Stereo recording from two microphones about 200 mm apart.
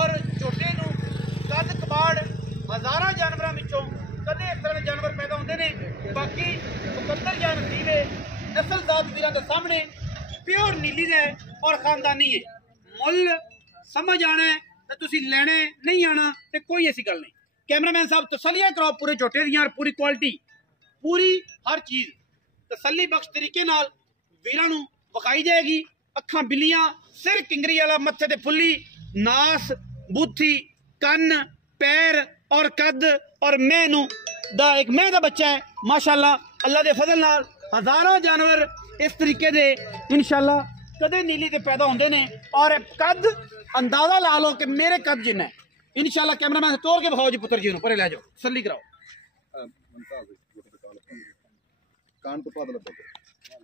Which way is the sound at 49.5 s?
50° left (ahead or behind).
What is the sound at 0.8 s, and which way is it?
Vehicle, 10° left (ahead or behind).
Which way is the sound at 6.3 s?
55° right (ahead or behind).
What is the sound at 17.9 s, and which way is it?
A man's voice, 35° left (ahead or behind).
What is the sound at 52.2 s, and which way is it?
Speech, 55° left (ahead or behind).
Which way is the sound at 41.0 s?
30° left (ahead or behind).